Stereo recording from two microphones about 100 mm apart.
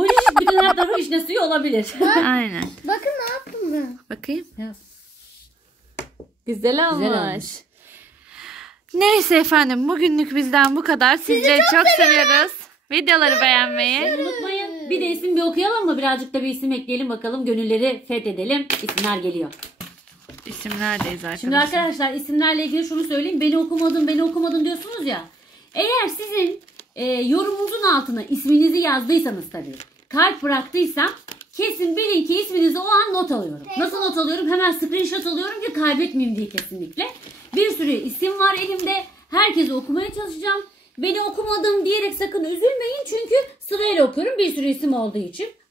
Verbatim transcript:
Bitkiler de vişne suyu olabilir. Bak, aynen. Bakın ne yaptım ben. Bakayım. Yaz. Güzel olmuş. Güzel olmuş. Neyse efendim, bugünlük bizden bu kadar. Sizleri çok, çok seviyoruz. Videoları evet, beğenmeyi unutmayın. Bir de isim bir okuyalım mı? Birazcık da bir isim ekleyelim bakalım. Gönülleri fethedelim. İsimler geliyor. İsimlerdeyiz arkadaşlar. Şimdi arkadaşlar isimlerle ilgili şunu söyleyeyim. Beni okumadın, beni okumadın diyorsunuz ya. Eğer sizin e, yorumunuzun altına isminizi yazdıysanız tabii, kalp bıraktıysam kesin bilin ki isminizi o an not alıyorum. Nasıl not alıyorum? Hemen screenshot alıyorum ki kaybetmeyeyim diye kesinlikle. Bir sürü isim var elimde. Herkese okumaya çalışacağım. Beni okumadım diyerek sakın üzülmeyin. Çünkü sırayla okuyorum. Bir sürü isim olduğu için.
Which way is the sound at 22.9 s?
30° left (ahead or behind).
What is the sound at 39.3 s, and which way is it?
A woman's voice, 40° left (ahead or behind).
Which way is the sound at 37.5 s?
20° left (ahead or behind).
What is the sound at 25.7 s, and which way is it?
A woman's voice, 35° left (ahead or behind).